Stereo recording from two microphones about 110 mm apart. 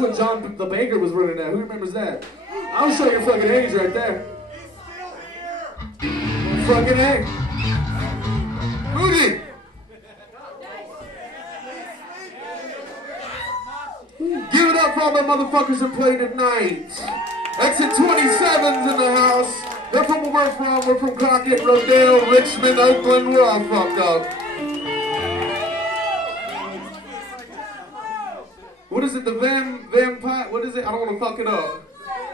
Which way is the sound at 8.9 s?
45° right (ahead or behind).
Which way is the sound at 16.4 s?
45° right (ahead or behind).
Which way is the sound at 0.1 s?
45° right (ahead or behind).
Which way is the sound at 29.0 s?
45° right (ahead or behind).